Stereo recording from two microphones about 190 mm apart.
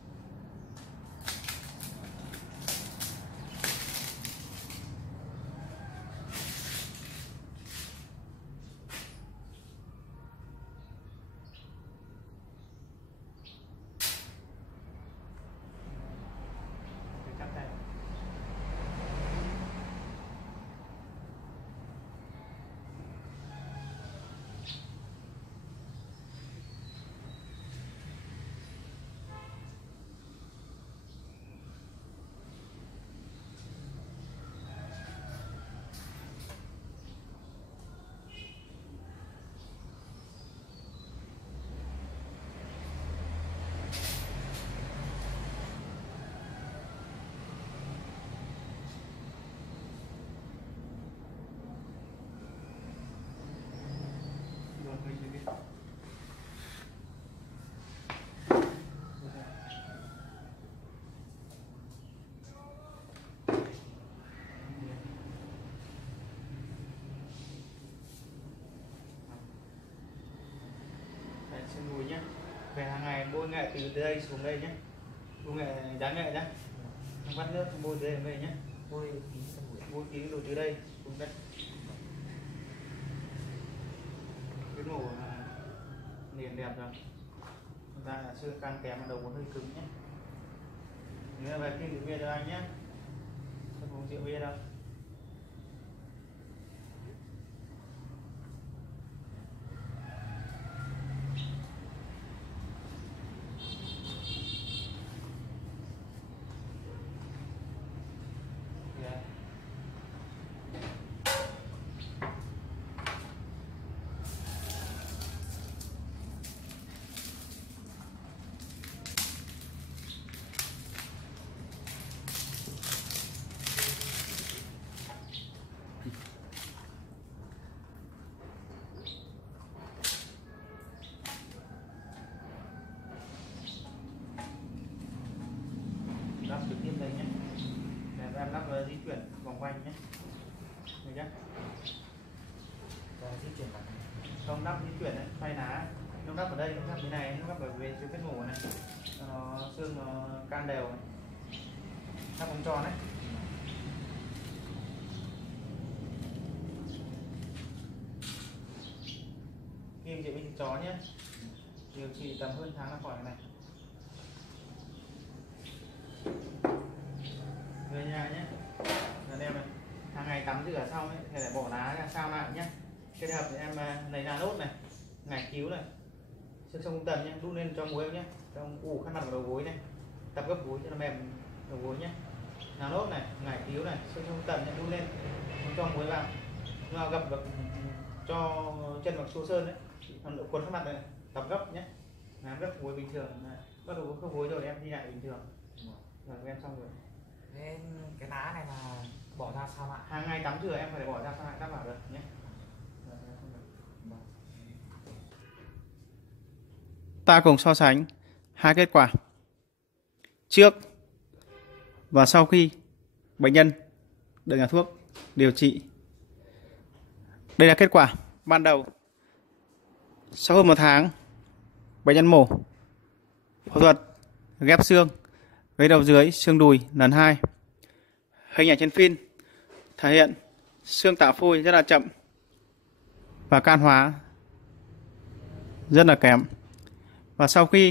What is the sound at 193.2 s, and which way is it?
Speech, centre (ahead or behind).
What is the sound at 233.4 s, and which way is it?
Speech, 60° left (ahead or behind).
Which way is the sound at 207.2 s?
55° left (ahead or behind).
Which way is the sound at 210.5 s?
60° left (ahead or behind).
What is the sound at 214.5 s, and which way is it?
Speech, 70° left (ahead or behind).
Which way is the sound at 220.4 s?
60° left (ahead or behind).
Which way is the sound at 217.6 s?
60° left (ahead or behind).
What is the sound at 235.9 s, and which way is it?
Speech, 60° left (ahead or behind).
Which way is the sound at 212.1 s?
65° left (ahead or behind).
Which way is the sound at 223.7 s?
60° left (ahead or behind).